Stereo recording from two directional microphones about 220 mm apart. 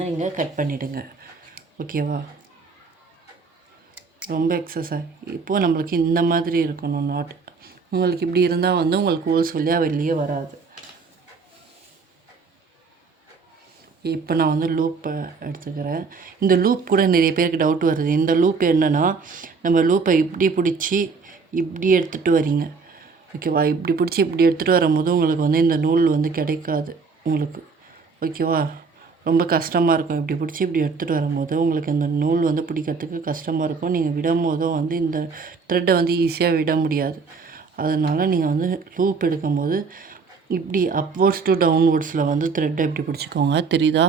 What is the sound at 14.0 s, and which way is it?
Speech, 45° right (ahead or behind).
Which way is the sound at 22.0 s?
40° right (ahead or behind).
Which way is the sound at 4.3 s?
40° right (ahead or behind).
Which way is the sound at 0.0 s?
35° right (ahead or behind).